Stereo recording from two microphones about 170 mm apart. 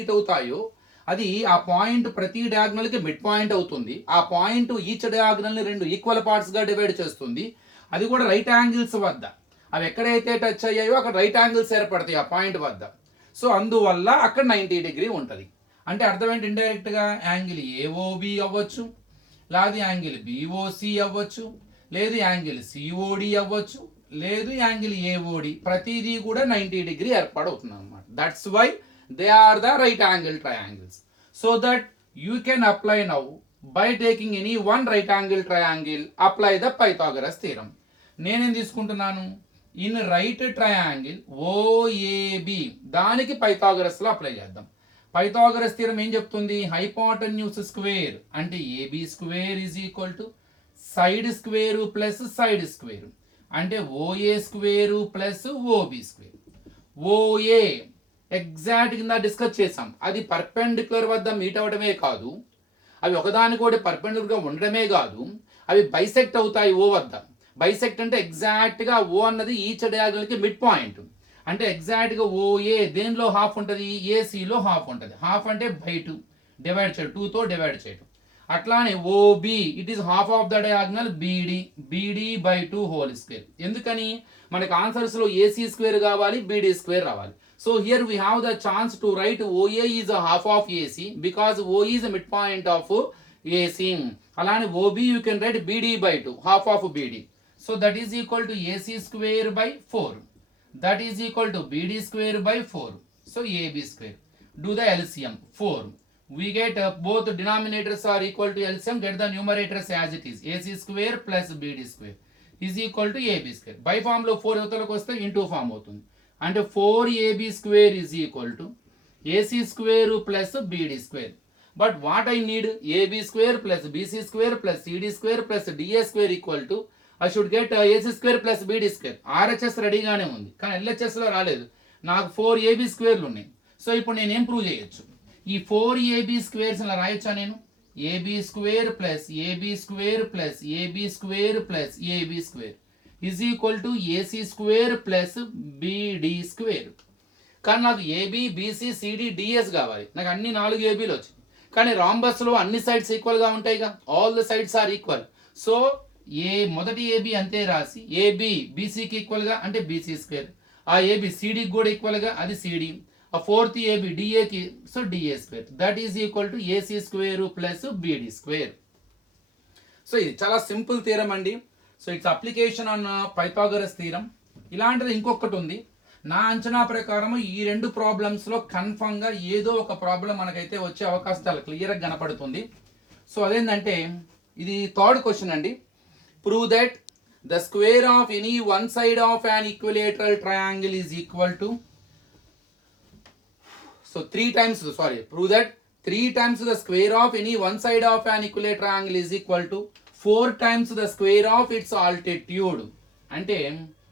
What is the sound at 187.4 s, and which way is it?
Speech, 20° left (ahead or behind).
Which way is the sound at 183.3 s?
10° left (ahead or behind).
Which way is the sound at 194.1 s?
20° left (ahead or behind).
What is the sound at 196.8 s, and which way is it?
Speech, 20° left (ahead or behind).